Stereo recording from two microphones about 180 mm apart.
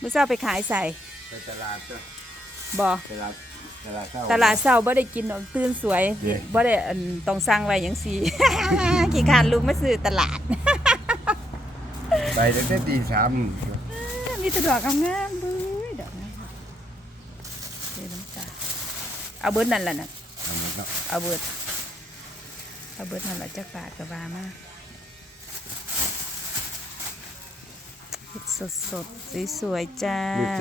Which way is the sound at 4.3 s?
Centre (ahead or behind).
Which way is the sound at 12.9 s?
55° right (ahead or behind).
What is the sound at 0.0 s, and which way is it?
A woman's voice, centre (ahead or behind).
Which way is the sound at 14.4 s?
Centre (ahead or behind).